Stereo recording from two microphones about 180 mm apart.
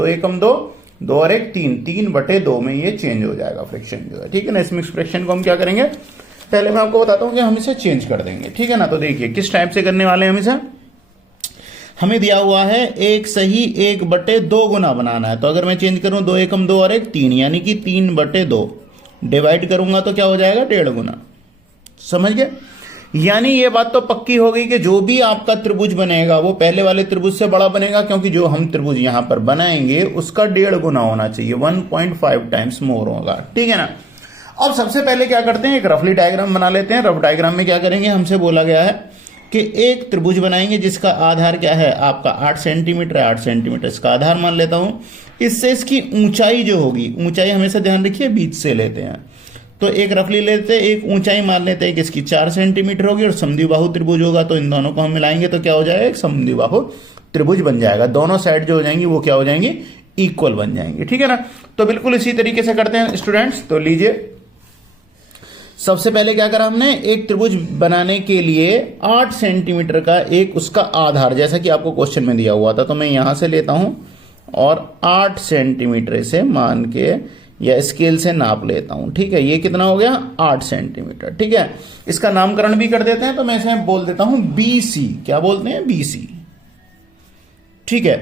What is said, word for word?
दो एकम दो, दो और एक तीन, तीन बटे दो में ये चेंज हो जाएगा फ्रैक्शन जो है, ठीक है ना। इस मिक्स फ्रैक्शन को हम क्या करेंगे, पहले मैं आपको बताता हूं कि हम इसे चेंज कर देंगे, ठीक है ना। तो देखिए किस टाइप से करने वाले हैं हम इसे, हमें दिया हुआ है एक सही एक बटे दो गुना बनाना है। तो अगर मैं चेंज करूं दो एकम दो और एक तीन, यानी कि तीन बटे दो, डिवाइड करूंगा तो क्या हो जाएगा, डेढ़ गुना। समझ गए, यानी ये बात तो पक्की हो गई कि जो भी आपका त्रिभुज बनेगा वो पहले वाले त्रिभुज से बड़ा बनेगा, क्योंकि जो हम त्रिभुज यहां पर बनाएंगे उसका डेढ़ गुना होना चाहिए, one point five times more होगा, ठीक है ना। अब सबसे पहले क्या करते हैं, एक रफली डायग्राम बना लेते हैं। रफ डायग्राम में क्या करेंगे, हमसे बोला गया है कि एक त्रिभुज बनाएंगे जिसका आधार क्या है आपका आठ सेंटीमीटर है, आठ सेंटीमीटर इसका आधार मान लेता हूं। इससे इसकी ऊंचाई जो होगी, ऊंचाई हमेशा ध्यान रखिए बीच से लेते हैं, तो एक रफली लेते हैं, एक ऊंचाई मान लेते हैं कि इसकी चार सेंटीमीटर होगी और समद्विबाहु त्रिभुज होगा, तो इन दोनों को हम मिलाएंगे तो क्या हो जाएगा, एक समद्विबाहु त्रिभुज बन जाएगा। दोनों साइड जो हो जाएंगी वो क्या हो जाएंगी, इक्वल बन जाएंगे, ठीक है ना। तो बिल्कुल इसी तरीके से करते हैं स्टूडेंट्स। तो लीजिए सबसे पहले क्या करा हमने, एक त्रिभुज बनाने के लिए आठ सेंटीमीटर का एक उसका आधार, जैसा कि आपको क्वेश्चन में दिया हुआ था, तो मैं यहां से लेता हूं और आठ सेंटीमीटर से मान के या स्केल से नाप लेता हूं, ठीक है। ये कितना हो गया, आठ सेंटीमीटर, ठीक है। इसका नामकरण भी कर देते हैं, तो मैं इसे बोल देता हूं बी सी, क्या बोलते हैं, बी सी, ठीक है।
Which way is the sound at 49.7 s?
45° right (ahead or behind).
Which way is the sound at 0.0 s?
15° right (ahead or behind).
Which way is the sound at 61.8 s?
Centre (ahead or behind).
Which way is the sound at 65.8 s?
30° right (ahead or behind).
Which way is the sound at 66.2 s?
25° right (ahead or behind).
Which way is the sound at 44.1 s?
40° right (ahead or behind).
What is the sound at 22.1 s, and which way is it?
A man's voice, 25° right (ahead or behind).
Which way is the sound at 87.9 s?
45° right (ahead or behind).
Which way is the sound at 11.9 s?
45° right (ahead or behind).